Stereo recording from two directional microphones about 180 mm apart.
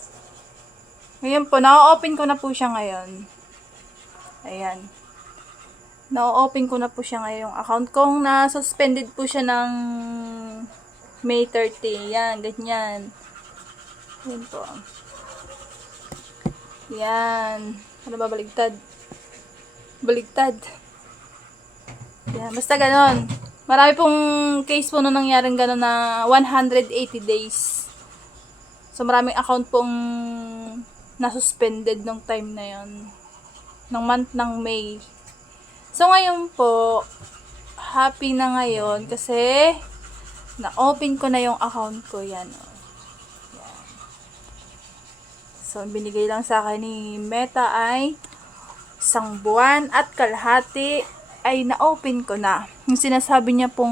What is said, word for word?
Ngayon po, na-open ko na po siya ngayon. Ayan. Na-open ko na po siya ngayon yung account kong na-suspended po siya ng May thirtieth. Yan, ganyan. Ayan po. Yan. Ano ba, baligtad? Baligtad. Yan, basta ganon. Marami pong case po na nangyaring ganon na one hundred eighty days. So, maraming account pong na-suspended nung time na yon, ng month ng May. So, ngayon po, happy na ngayon kasi na-open ko na yung account ko. Yan. Oh. Yan. So, binigay lang sa akin ni Meta ay isang buwan at kalahati ay na-open ko na. Yung sinasabi niya pong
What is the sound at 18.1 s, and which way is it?
Speech, 5° right (ahead or behind).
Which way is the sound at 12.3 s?
20° right (ahead or behind).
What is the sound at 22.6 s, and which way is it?
A woman's voice, 5° left (ahead or behind).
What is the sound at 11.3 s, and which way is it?
A woman's voice, 15° right (ahead or behind).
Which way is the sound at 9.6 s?
15° right (ahead or behind).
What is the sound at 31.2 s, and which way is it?
Speech, 5° left (ahead or behind).